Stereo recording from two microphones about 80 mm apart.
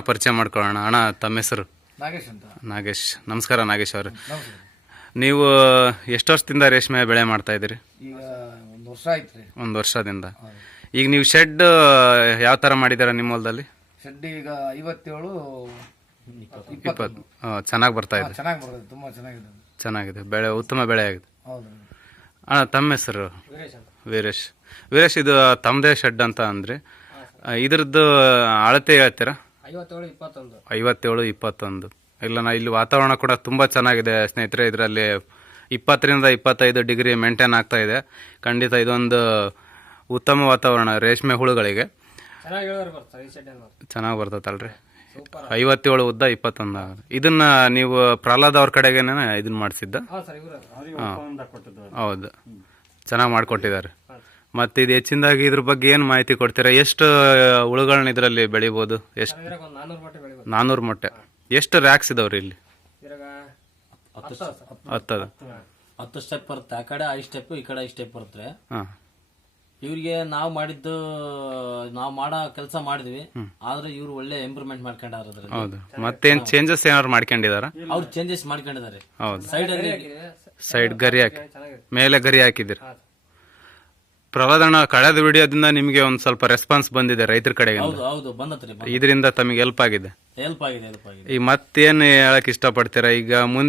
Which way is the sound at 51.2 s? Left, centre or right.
Centre.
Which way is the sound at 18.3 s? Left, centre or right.
Centre.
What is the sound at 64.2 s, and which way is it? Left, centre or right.
Speech, left.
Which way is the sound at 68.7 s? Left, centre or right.
Left.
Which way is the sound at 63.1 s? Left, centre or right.
Left.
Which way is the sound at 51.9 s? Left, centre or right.
Centre.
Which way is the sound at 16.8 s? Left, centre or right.
Centre.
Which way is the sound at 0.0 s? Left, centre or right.
Centre.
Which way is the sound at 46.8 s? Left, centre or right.
Centre.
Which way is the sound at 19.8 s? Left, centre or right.
Centre.